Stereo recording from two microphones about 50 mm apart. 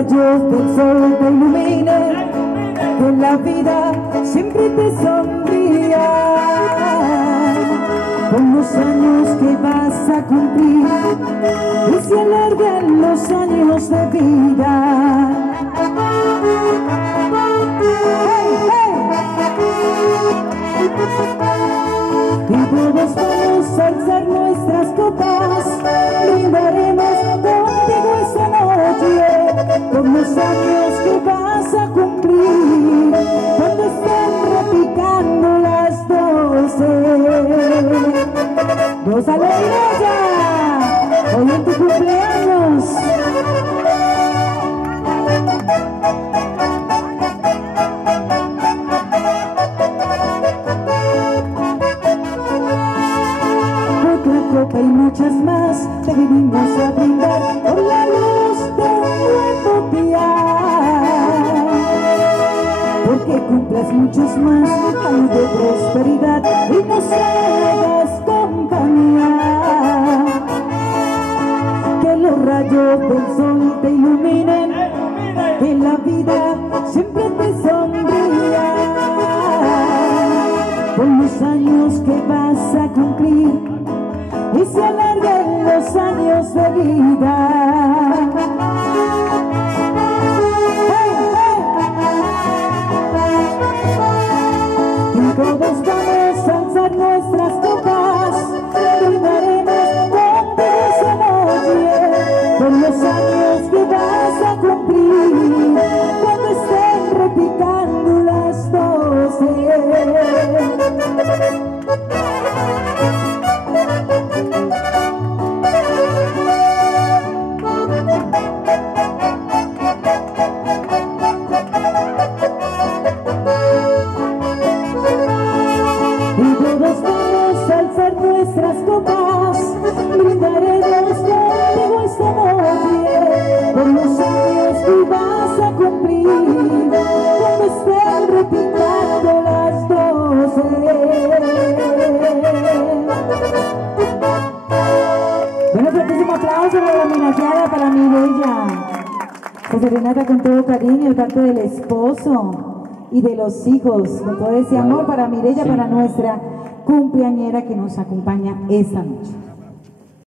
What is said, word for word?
Rayos del sol te iluminen, que la vida siempre te sonría. Con los años que vas a cumplir y se alargan los años de vida. ¡Hey, hey! Y todos vamos a alzar nuestras copas, brindaremos contigo esta noche, por los años que vas a cumplir, cuando estén repicando las doce. ¡Dos alegría! Hoy en tu cumpleaños. Copa y muchas más te vinimos a brindar por la luz de un nuevo día, porque cumplas muchos más años de prosperidad y nos hagas compañía. Que los rayos del sol te iluminen, que la vida siempre te sonría. Con los años que vas a cumplir y se alarguen los años de vida. ¡Hey, hey! Y todos vamos a alzar nuestras copas, brindaremos contigo esa noche, por los años que vas a cumplir, cuando estén repicando las doce. Nuestras copas, brindaremos contigo esta noche, por los años que vas a cumplir, cuando estén repicando las doce. Bueno, fuertísimo aplauso para la homenajeada, para mi bella. Se serenata con todo cariño de parte del esposo y de los hijos, con todo ese amor para Mireya, sí, para nuestra cumpleañera que nos acompaña esta noche.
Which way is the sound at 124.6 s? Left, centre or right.
Centre.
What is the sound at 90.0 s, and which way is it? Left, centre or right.
Music, centre.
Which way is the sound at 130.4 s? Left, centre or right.
Left.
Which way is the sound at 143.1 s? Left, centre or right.
Centre.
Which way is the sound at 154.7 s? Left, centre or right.
Left.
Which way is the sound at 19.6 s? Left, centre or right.
Left.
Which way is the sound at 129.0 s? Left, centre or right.
Centre.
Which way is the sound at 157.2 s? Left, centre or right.
Left.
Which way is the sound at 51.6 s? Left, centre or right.
Centre.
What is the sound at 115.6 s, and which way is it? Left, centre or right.
Music, centre.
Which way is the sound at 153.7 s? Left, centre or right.
Centre.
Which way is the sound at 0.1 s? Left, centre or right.
Left.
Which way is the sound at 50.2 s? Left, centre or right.
Left.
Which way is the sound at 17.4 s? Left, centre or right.
Left.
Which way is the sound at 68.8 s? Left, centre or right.
Left.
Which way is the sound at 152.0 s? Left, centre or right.
Left.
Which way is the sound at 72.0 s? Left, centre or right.
Left.